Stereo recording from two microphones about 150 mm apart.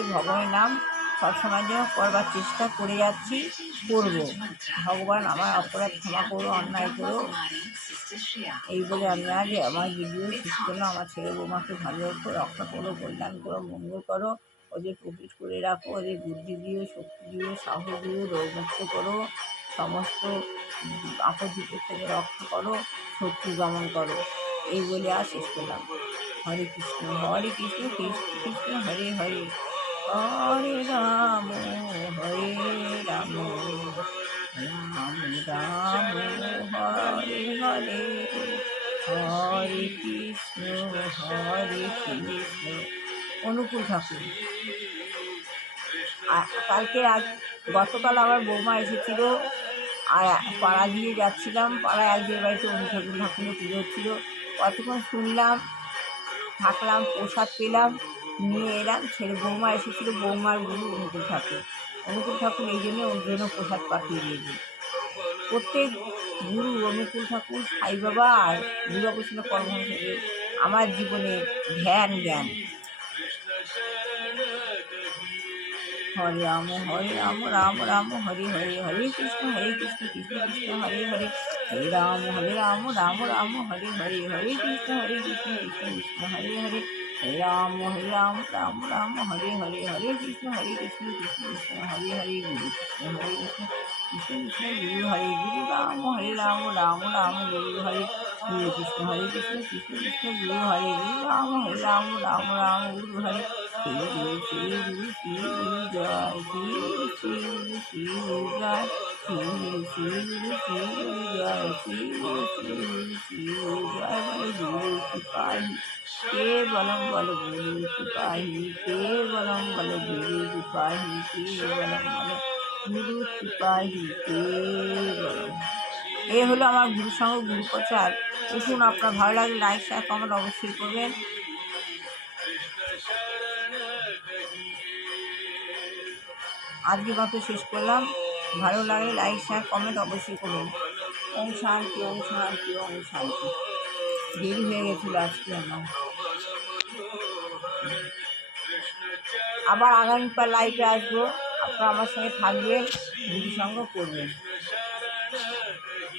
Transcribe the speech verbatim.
ভগবানের নাম সবসময় যেন করবার চেষ্টা করে যাচ্ছি, করব। ভগবান আমার অপরাধ ক্ষমা করো, অন্যায় করো, এই বলে আমি আজ আমার ভিডিও শেষ করলাম। আমার ছেলে বৌমাকে ভালো রেখো, রক্ষা করো, কল্যাণ করো, মঙ্গল করো, ওদের প্রফিট করে রাখো, ওদের বুদ্ধি দিও, শক্তি দিও, সাহস দিও, রোগমুক্ত করো, সমস্ত আপদ বিপদ থেকে রক্ষা করো, শত্রু দমন করো, এই বলে আর শেষ করলাম। হরে কৃষ্ণ হরে কৃষ্ণ কৃষ্ণ কৃষ্ণ হরে হরে, হরে রাম হরে রাম রাম রাম হরে হরে, হরে কৃষ্ণ হরে কৃষ্ণ। অনুকূল ঠাকুর কালকে আজ গতকাল আমার বৌমা এসেছিলো, আর পাড়া দিয়ে যাচ্ছিলাম, পাড়ায় একজন বাড়িতে অনুকূল ঠাকুরের পুজো হচ্ছিল। কতক্ষণ শুনলাম, থাকলাম, প্রসাদ পেলাম, নিয়ে এলাম। ছেলে বৌমা এসেছিলো, বৌমার গুরু অনুকূল ঠাকুর। অনুকূল ঠাকুর এই জন্য ওর জন্য প্রসাদ পাঠিয়ে দিয়েছে। প্রত্যেক গুরু অনুকূল ঠাকুর, সাই বাবা আর দুর্গাকৃষ্ণ পরমহংসদেব আমার জীবনে ধ্যান জ্ঞান। হরে রাম হরে রাম রাম রাম হরে হরে, হরে কৃষ্ণ হরে কৃষ্ণ কৃষ্ণ কৃষ্ণ হরে হরে, হরে রাম হরে রাম রাম রাম হরে হরে, হরে কৃষ্ণ হরে কৃষ্ণ কৃষ্ণ কৃষ্ণ হরে হরে, হরে রাম হরে রাম রাম রাম হরে হরে, হরে কৃষ্ণ হরে কৃষ্ণ কৃষ্ণ কৃষ্ণ হরে হরে, গুরু কৃষ্ণ হরে কৃষ্ণ কৃষ্ণ কৃষ্ণ গুরু হরে, গুরু রাম হরে রাম রাম রাম গুরু হরে, গুরু কৃষ্ণ হরে কৃষ্ণ কৃষ্ণ কৃষ্ণ গুরু হরে, গুরু রাম হরে রাম রাম রাম গুরু হরে। শ্রী গুরু শ্রী গুরু শ্রী গুরু জয়, শ্রী গুরু শ্রী গুরু শ্রী গুরু জয়, শ্রী গুরু শ্রী গুরু শ্রী গুরু জয়, শ্রী গুরু শ্রী গুরু শ্রী গুরু জয়। বলে গুরু কৃপাহি কে বলম, বলো গুরু কৃপাহি কে বলম, বলো গুরু কৃপাহি কে বলম, বলো গুরু কৃপাহি কে বলম। এ হলো আমার গুরু সঙ্গ গুরু প্রচার। উঠুন, আপনার ভালো লাগলে লাইক শেয়ার কমেন্ট অবশ্যই করবেন। আজকে মতো শেষ করলাম। ভালো লাগলে লাইক শেয়ার কমেন্ট অবশ্যই করবেন। ওম শান্তি ওম শান্তি ওম শান্তি। দেরি হয়ে গেছিলো আজকে আমার। আবার আগামীকাল লাইভে আসবো, আপনারা আমার সঙ্গে থাকবেন, গুরু সঙ্গ করবেন।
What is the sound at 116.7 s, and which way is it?
Speech, 10° right (ahead or behind).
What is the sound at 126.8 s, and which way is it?
Speech, 35° right (ahead or behind).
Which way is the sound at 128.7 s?
30° right (ahead or behind).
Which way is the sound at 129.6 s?
15° right (ahead or behind).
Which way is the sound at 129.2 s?
40° right (ahead or behind).